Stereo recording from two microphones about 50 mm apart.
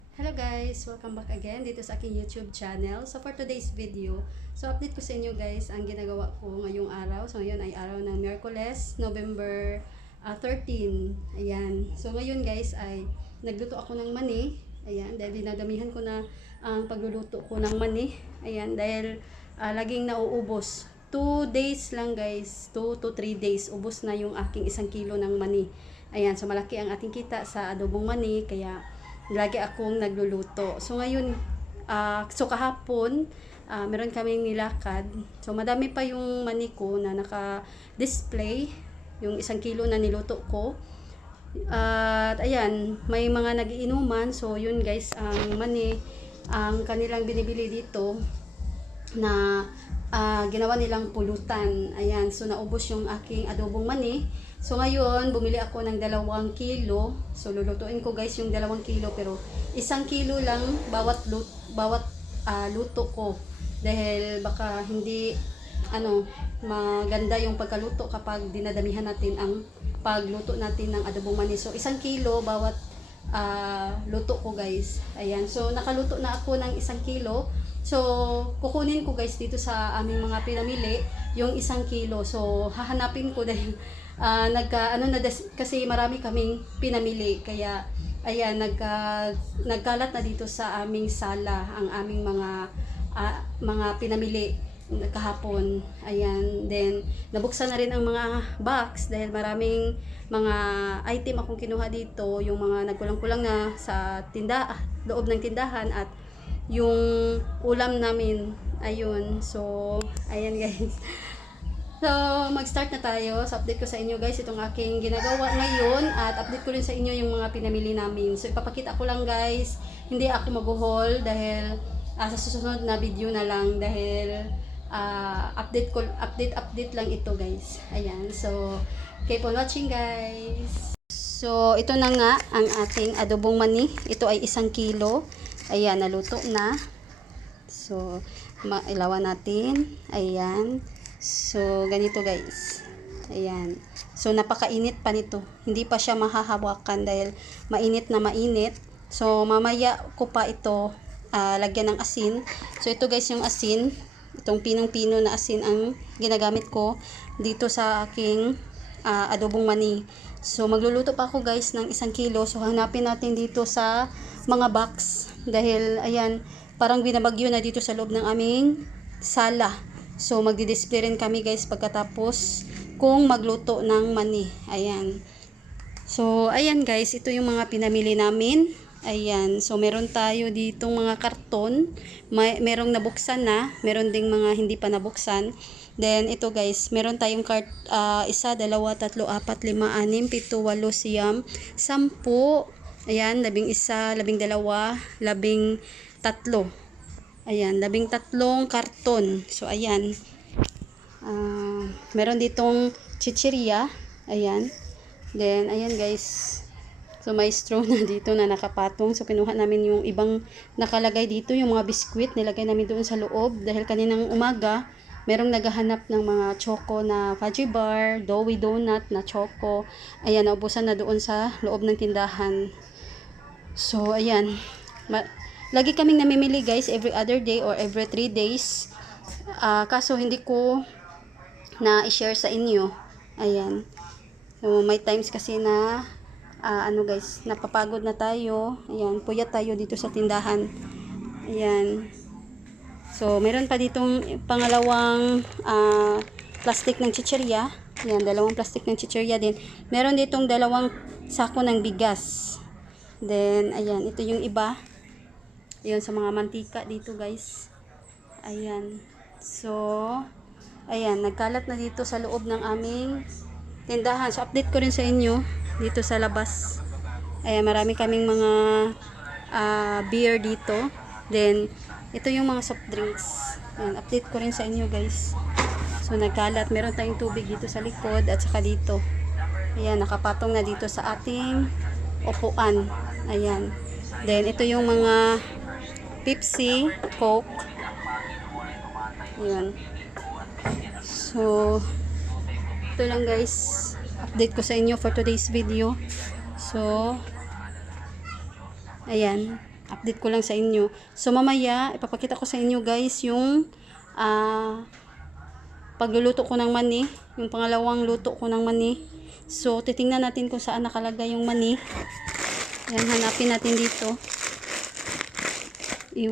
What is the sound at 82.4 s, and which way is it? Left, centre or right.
A woman's voice, right.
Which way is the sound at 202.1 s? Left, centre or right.
Right.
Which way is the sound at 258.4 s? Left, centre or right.
Centre.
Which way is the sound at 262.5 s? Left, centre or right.
Centre.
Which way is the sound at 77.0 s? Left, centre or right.
Right.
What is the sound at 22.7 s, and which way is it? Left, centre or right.
A woman's voice, centre.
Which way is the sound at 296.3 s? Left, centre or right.
Centre.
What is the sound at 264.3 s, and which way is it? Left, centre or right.
A woman's voice, centre.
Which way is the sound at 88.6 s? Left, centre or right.
Right.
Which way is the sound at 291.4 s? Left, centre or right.
Centre.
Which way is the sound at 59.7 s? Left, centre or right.
Right.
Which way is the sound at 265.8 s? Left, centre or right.
Centre.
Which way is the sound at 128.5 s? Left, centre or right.
Right.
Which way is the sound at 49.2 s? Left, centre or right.
Right.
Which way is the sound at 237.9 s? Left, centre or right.
Centre.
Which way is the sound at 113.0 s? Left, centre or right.
Right.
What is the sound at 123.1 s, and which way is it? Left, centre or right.
A woman's voice, right.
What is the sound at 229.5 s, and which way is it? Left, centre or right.
A woman's voice, centre.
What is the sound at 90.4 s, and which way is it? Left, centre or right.
A woman's voice, right.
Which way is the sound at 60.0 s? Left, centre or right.
Right.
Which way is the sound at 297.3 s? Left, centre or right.
Centre.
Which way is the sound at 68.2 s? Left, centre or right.
Right.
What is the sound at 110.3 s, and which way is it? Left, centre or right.
Speech, centre.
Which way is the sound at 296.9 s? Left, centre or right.
Centre.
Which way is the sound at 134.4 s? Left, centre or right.
Centre.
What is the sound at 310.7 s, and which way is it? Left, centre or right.
A woman's voice, right.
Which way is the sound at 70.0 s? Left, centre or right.
Right.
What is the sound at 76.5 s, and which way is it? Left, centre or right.
Speech, right.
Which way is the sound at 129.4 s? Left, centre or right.
Right.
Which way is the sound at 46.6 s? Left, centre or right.
Right.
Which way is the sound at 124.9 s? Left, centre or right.
Right.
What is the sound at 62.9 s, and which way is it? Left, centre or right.
Speech, right.